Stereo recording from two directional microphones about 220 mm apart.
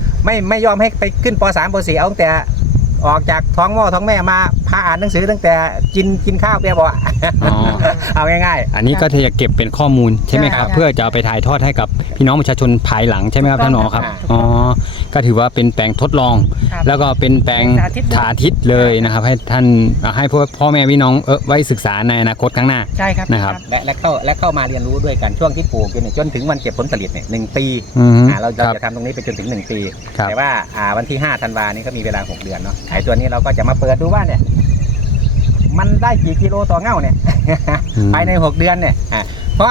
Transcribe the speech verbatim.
ไม่ไม่ยอมให้ไปขึ้นป.สาม ป.สี่ เอาตั้งแต่ออกจากท้องหม้อท้องแม่มาพาอ่านหนังสือตั้งแต่กินกินข้าวเปียบอกเอาง่ายๆอันนี้ก็จะเก็บเป็นข้อมูลใช่ไหมครับเพื่อจะเอาไปถ่ายทอดให้กับพี่น้องประชาชนภายหลังใช่ไหมครับท่านหมอครับอ๋อก็ถือว่าเป็นแปลงทดลองแล้วก็เป็นแปลงสาธิตเลยนะครับให้ท่านให้พวกพ่อแม่พี่น้องเออไว้ศึกษาในอนาคตข้างหน้าใช่ครับนะครับและและเข้าและเข้ามาเรียนรู้ด้วยกันช่วงที่ปลูกจนจนถึงวันเก็บผลผลิตเนี่ยหนึ่งปีเราจะทำตรงนี้ไปจนถึงหนึ่งปีแต่ว่าวันที่ห้าธันวานี้ก็มีเวลาหกเดือนเนาะไอ้ตัวนี้เราก็จะมาเปิดดูว่าเนี่ยมันได้กี่กิโลต่อเง่าเนี่ยภายในหกเดือนเนี่ย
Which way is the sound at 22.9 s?
5° left (ahead or behind).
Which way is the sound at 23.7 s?
25° right (ahead or behind).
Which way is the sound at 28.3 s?
15° right (ahead or behind).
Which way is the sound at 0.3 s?
15° right (ahead or behind).